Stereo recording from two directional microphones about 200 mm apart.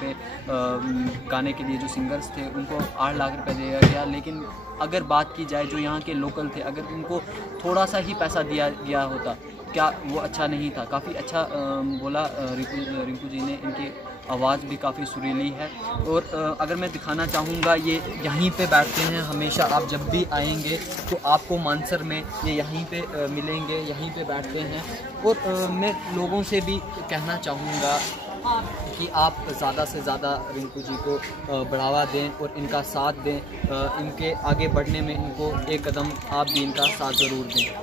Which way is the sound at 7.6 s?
5° right (ahead or behind).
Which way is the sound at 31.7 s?
20° left (ahead or behind).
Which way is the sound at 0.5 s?
5° right (ahead or behind).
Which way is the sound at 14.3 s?
5° right (ahead or behind).